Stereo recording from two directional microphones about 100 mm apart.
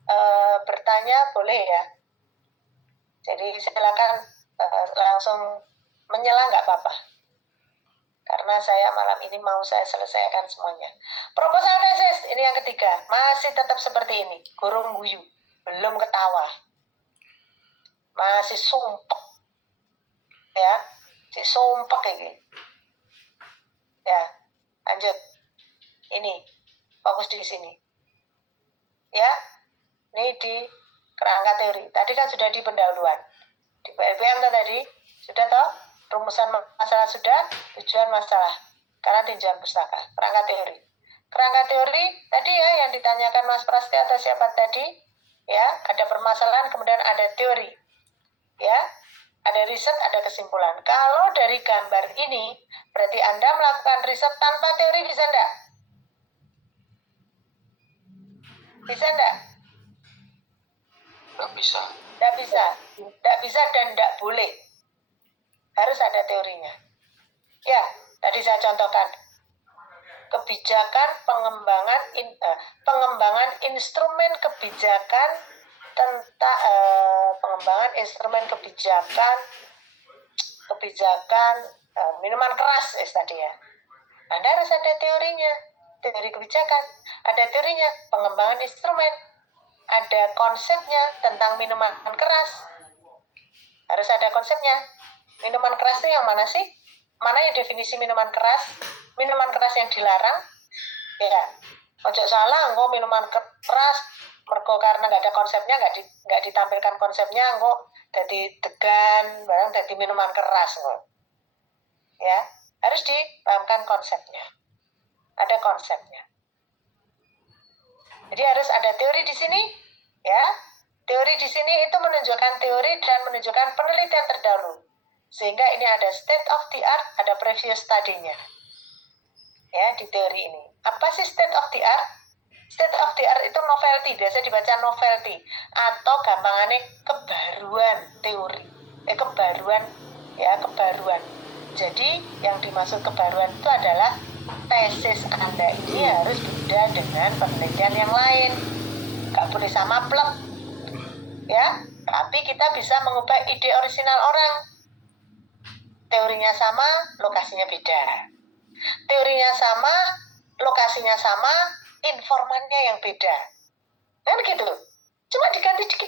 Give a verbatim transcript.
uh, bertanya boleh ya. Jadi silakan uh, langsung menyela nggak apa-apa. Karena saya malam ini mau saya selesaikan semuanya. Proposal tesis ini yang ketiga, masih tetap seperti ini, gurung guyu, belum ketawa, masih sumpek, ya, si sumpek ini, ya, lanjut, ini fokus di sini, ya, ini di kerangka teori. Tadi kan sudah di pendahuluan, di P L P M tadi sudah toh. Rumusan masalah sudah, tujuan masalah, karena tinjauan pustaka, kerangka teori. Kerangka teori tadi ya yang ditanyakan Mas Prasti atau siapa tadi, ya ada permasalahan kemudian ada teori, ya ada riset, ada kesimpulan. Kalau dari gambar ini berarti Anda melakukan riset tanpa teori bisa enggak? Bisa enggak? Enggak bisa. Enggak bisa, enggak bisa dan enggak boleh. Harus ada teorinya. Ya, tadi saya contohkan kebijakan pengembangan in, uh, pengembangan instrumen kebijakan tentang uh, pengembangan instrumen kebijakan kebijakan uh, minuman keras is tadi ya. Anda harus ada teorinya, teori kebijakan, ada teorinya pengembangan instrumen, ada konsepnya tentang minuman keras, harus ada konsepnya. Minuman keras itu yang mana sih? Mana yang definisi minuman keras? Minuman keras yang dilarang? Ya, ojo salah, engko minuman keras, mergo karena nggak ada konsepnya, nggak di, nggak ditampilkan konsepnya, engko jadi degan, barang jadi minuman keras, engko. Ya, harus dipahamkan konsepnya. Ada konsepnya. Jadi harus ada teori di sini, ya. Teori di sini itu menunjukkan teori dan menunjukkan penelitian terdahulu. Sehingga ini ada state of the art, ada previous study-nya. Ya, di teori ini. Apa sih state of the art? State of the art itu novelty, biasa dibaca novelty. Atau gampangannya kebaruan teori. Eh, kebaruan, ya, kebaruan. Jadi, yang dimaksud kebaruan itu adalah tesis Anda ini harus beda dengan penelitian yang lain. Gak boleh sama plek. Ya, tapi kita bisa mengubah ide orisinal orang. Teorinya sama, lokasinya beda. Teorinya sama, lokasinya sama, informannya yang beda. Kan gitu. Cuma diganti dikit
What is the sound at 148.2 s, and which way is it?
A woman's voice, 55° left (ahead or behind).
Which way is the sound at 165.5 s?
55° left (ahead or behind).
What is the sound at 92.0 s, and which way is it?
Speech, 50° left (ahead or behind).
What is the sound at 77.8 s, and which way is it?
Speech, 55° left (ahead or behind).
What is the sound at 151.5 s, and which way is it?
A woman's voice, 55° left (ahead or behind).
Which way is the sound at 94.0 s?
55° left (ahead or behind).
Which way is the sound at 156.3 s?
55° left (ahead or behind).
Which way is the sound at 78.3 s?
35° left (ahead or behind).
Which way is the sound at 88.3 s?
55° left (ahead or behind).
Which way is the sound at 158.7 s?
60° left (ahead or behind).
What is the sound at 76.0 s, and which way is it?
Music, 35° left (ahead or behind).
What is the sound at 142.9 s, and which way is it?
A woman's voice, 60° left (ahead or behind).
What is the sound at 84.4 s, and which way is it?
Speech, 55° left (ahead or behind).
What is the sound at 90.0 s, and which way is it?
Speech, 55° left (ahead or behind).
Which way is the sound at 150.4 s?
5° left (ahead or behind).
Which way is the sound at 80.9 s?
55° left (ahead or behind).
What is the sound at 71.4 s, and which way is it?
Speech, 55° left (ahead or behind).